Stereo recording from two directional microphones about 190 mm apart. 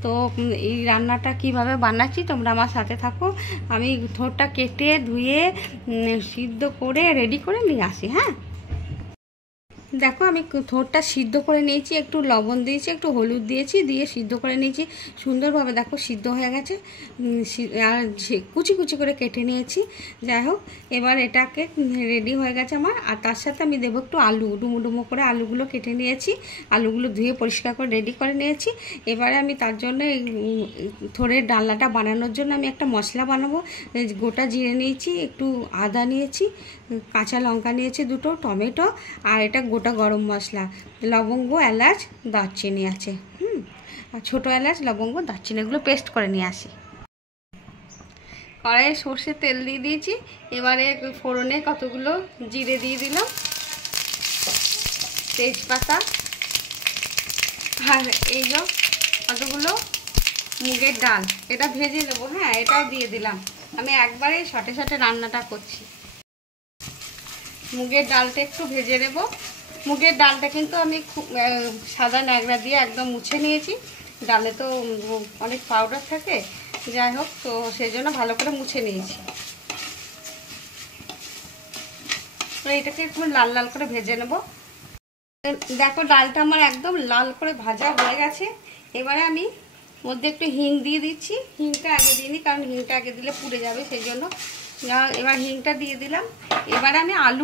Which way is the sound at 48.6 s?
30° left (ahead or behind).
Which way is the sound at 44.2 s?
50° left (ahead or behind).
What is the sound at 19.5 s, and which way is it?
A woman's voice, 60° left (ahead or behind).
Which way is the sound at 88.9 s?
35° left (ahead or behind).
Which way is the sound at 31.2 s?
45° left (ahead or behind).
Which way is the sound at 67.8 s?
30° left (ahead or behind).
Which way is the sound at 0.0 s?
45° left (ahead or behind).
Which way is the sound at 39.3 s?
55° left (ahead or behind).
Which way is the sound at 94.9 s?
35° left (ahead or behind).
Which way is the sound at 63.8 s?
35° left (ahead or behind).